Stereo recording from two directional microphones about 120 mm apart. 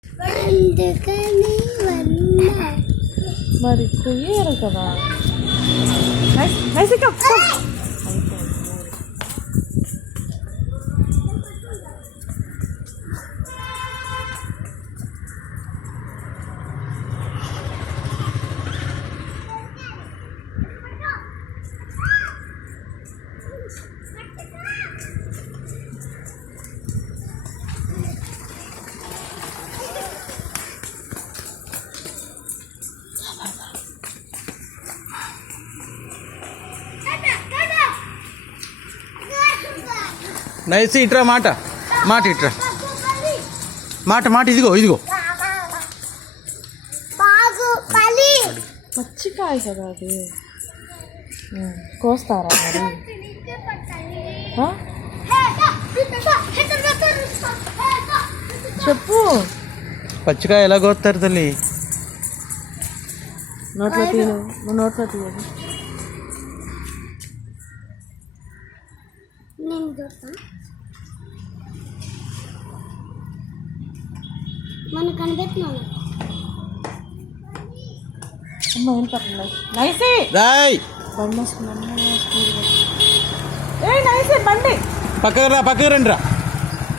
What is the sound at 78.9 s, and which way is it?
Speech, 15° right (ahead or behind).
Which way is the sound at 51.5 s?
10° right (ahead or behind).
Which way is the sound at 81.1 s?
15° right (ahead or behind).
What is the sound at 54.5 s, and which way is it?
Speech, 15° right (ahead or behind).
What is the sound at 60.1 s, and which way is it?
Speech, 10° right (ahead or behind).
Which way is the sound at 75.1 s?
35° right (ahead or behind).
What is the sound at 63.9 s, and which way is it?
A woman's voice, 15° right (ahead or behind).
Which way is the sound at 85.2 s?
45° right (ahead or behind).